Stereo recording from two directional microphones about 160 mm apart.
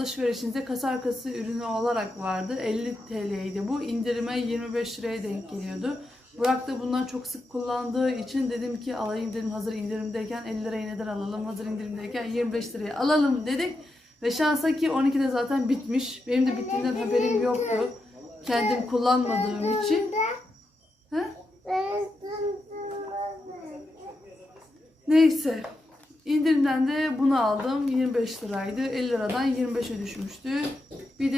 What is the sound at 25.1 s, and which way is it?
A woman's voice, centre (ahead or behind).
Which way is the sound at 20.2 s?
45° left (ahead or behind).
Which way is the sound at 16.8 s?
Centre (ahead or behind).